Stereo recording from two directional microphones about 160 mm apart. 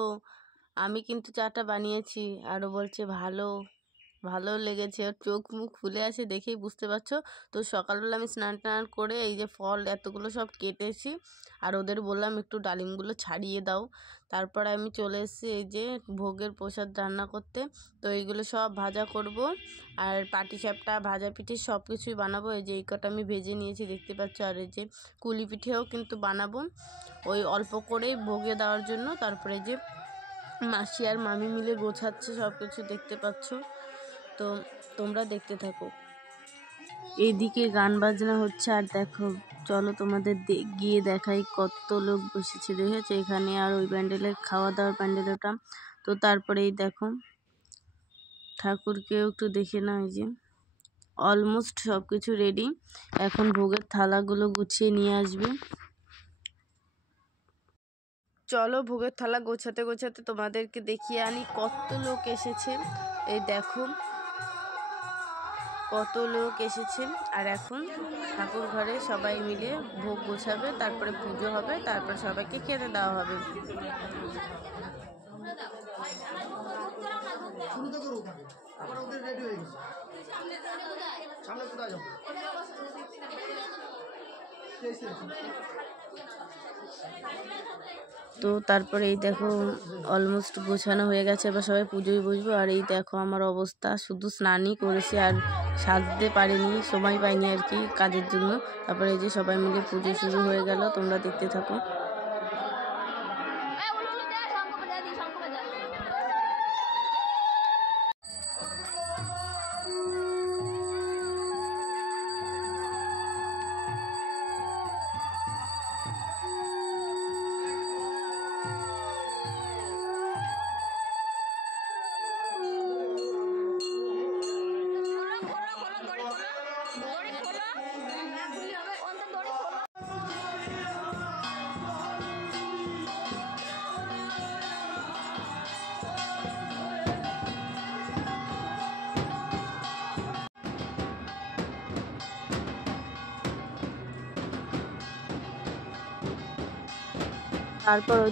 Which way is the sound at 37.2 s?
15° right (ahead or behind).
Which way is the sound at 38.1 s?
20° right (ahead or behind).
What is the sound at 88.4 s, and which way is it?
Speech, 20° right (ahead or behind).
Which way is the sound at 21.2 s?
30° right (ahead or behind).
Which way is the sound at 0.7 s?
30° right (ahead or behind).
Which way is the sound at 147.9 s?
25° right (ahead or behind).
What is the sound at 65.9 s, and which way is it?
A woman's voice, 15° right (ahead or behind).